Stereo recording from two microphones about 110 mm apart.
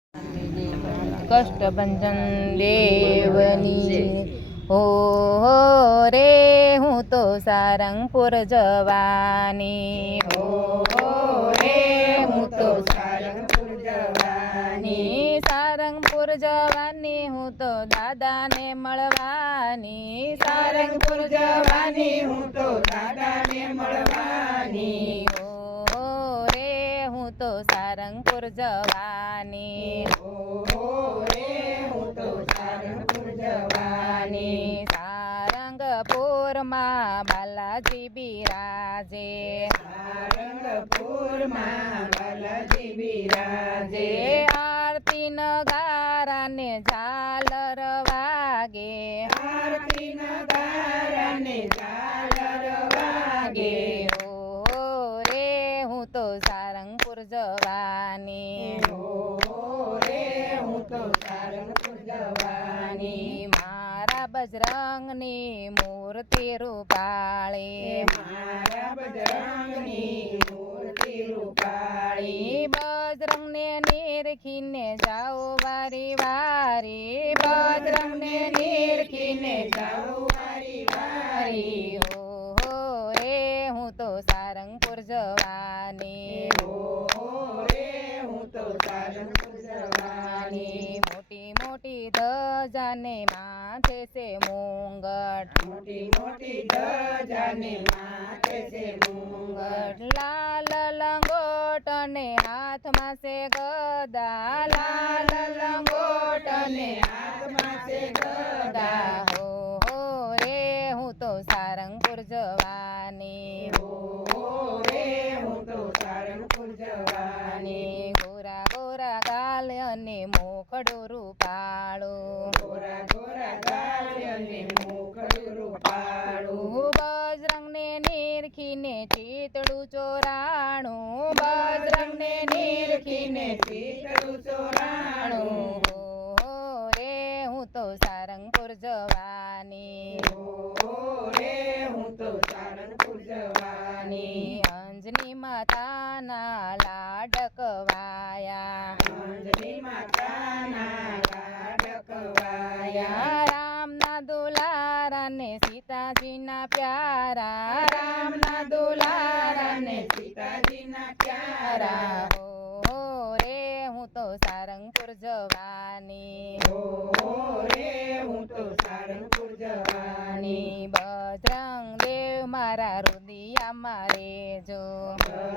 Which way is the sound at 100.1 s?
45° left (ahead or behind).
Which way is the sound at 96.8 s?
15° left (ahead or behind).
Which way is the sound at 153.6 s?
50° left (ahead or behind).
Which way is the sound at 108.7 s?
45° left (ahead or behind).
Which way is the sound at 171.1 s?
45° left (ahead or behind).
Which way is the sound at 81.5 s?
40° left (ahead or behind).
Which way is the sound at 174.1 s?
25° left (ahead or behind).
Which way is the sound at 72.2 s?
50° left (ahead or behind).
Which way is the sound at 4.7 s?
40° left (ahead or behind).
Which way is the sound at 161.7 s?
40° left (ahead or behind).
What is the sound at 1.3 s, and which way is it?
Speech, 50° left (ahead or behind).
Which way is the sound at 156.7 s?
40° left (ahead or behind).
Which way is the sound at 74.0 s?
45° left (ahead or behind).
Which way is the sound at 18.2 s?
40° left (ahead or behind).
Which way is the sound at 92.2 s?
45° left (ahead or behind).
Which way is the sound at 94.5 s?
40° left (ahead or behind).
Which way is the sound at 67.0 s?
45° left (ahead or behind).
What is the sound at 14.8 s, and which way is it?
Mantra, 45° left (ahead or behind).